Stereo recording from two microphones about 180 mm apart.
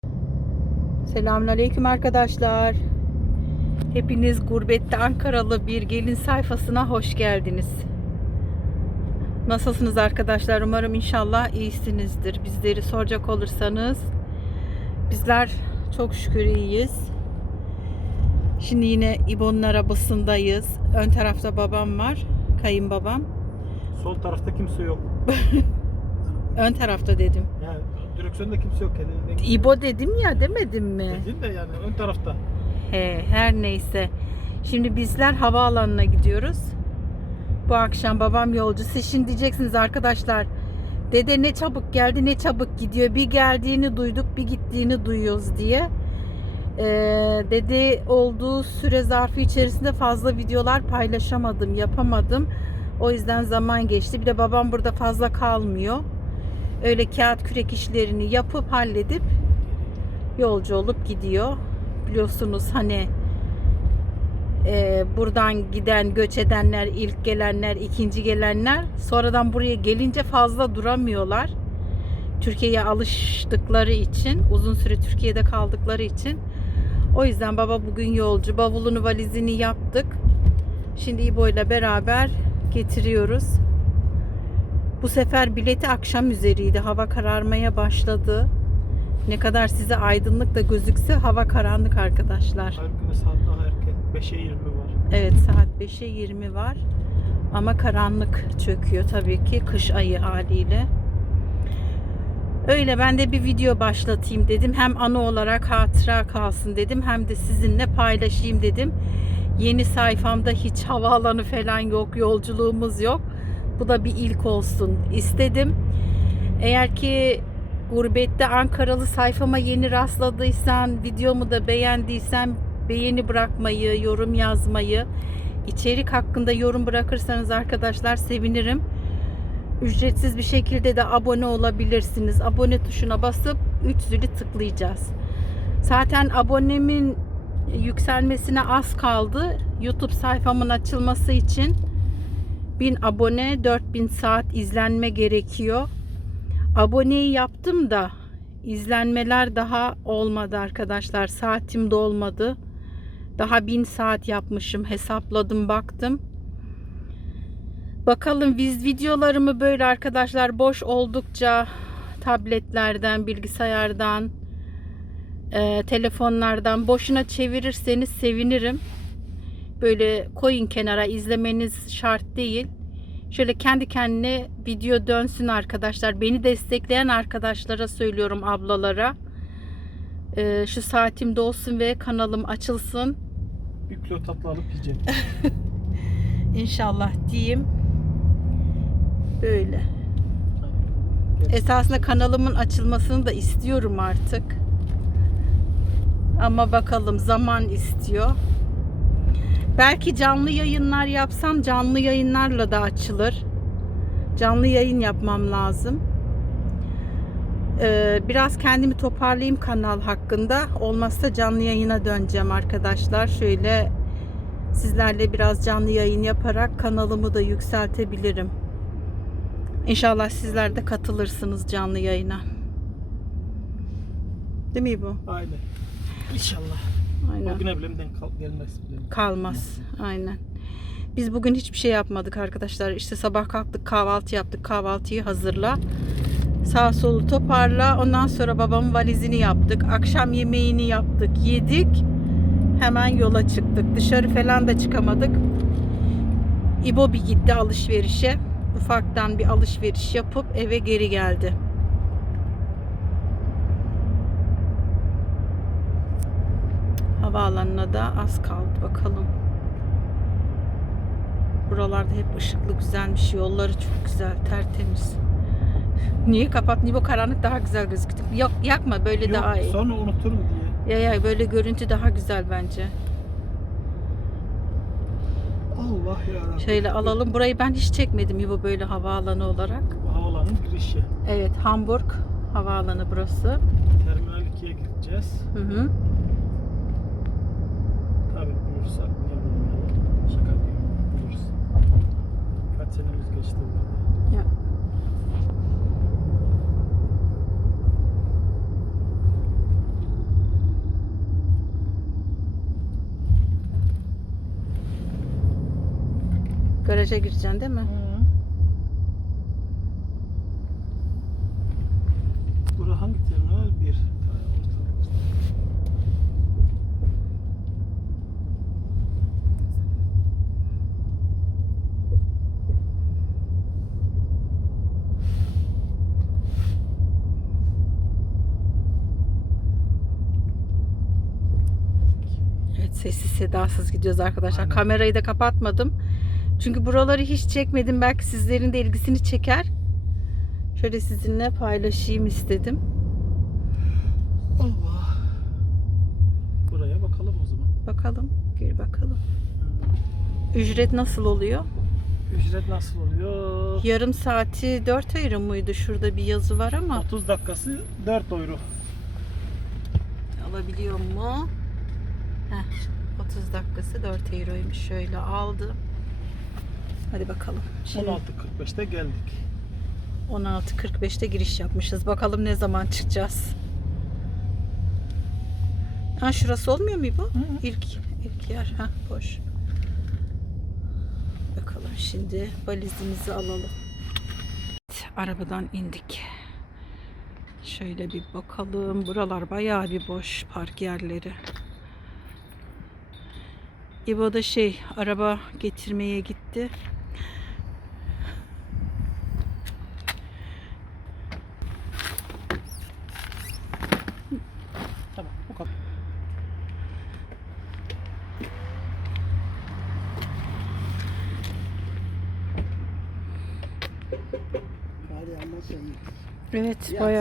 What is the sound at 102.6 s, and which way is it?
Speech, 10° left (ahead or behind).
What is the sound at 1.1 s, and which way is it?
Speech, 20° left (ahead or behind).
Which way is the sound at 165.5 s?
5° left (ahead or behind).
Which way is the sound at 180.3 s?
5° left (ahead or behind).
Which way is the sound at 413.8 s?
Centre (ahead or behind).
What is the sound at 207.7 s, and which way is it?
Speech, 10° left (ahead or behind).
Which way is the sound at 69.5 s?
15° left (ahead or behind).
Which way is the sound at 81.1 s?
10° left (ahead or behind).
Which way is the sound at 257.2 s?
5° right (ahead or behind).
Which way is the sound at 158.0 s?
5° left (ahead or behind).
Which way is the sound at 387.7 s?
Centre (ahead or behind).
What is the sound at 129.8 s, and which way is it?
Speech, 15° left (ahead or behind).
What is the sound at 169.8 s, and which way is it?
A woman's voice, 5° left (ahead or behind).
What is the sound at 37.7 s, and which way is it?
Speech, 10° left (ahead or behind).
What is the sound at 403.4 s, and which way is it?
Patter, 15° right (ahead or behind).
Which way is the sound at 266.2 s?
5° left (ahead or behind).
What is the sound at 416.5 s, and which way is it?
Speech, 10° right (ahead or behind).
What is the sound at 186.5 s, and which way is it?
Speech, 5° right (ahead or behind).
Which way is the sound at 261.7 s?
Centre (ahead or behind).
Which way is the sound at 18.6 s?
45° left (ahead or behind).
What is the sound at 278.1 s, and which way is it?
Speech, centre (ahead or behind).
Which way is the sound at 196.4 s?
5° right (ahead or behind).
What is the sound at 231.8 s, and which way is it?
Speech, centre (ahead or behind).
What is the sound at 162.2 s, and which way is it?
A woman's voice, 5° left (ahead or behind).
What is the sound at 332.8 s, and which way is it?
Speech, 5° left (ahead or behind).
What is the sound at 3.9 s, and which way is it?
Speech, 5° left (ahead or behind).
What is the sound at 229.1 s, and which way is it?
Speech, 5° left (ahead or behind).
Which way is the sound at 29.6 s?
25° left (ahead or behind).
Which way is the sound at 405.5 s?
Centre (ahead or behind).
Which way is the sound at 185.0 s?
Centre (ahead or behind).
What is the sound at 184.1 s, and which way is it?
Speech, 50° right (ahead or behind).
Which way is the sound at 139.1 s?
10° left (ahead or behind).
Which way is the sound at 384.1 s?
15° right (ahead or behind).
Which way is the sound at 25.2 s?
45° left (ahead or behind).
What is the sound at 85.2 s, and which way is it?
Speech, 10° left (ahead or behind).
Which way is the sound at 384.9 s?
Centre (ahead or behind).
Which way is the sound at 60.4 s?
15° left (ahead or behind).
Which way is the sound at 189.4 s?
15° right (ahead or behind).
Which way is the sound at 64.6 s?
15° left (ahead or behind).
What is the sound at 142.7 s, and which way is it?
Speech, 10° left (ahead or behind).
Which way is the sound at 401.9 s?
10° right (ahead or behind).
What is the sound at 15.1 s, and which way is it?
Speech, 10° left (ahead or behind).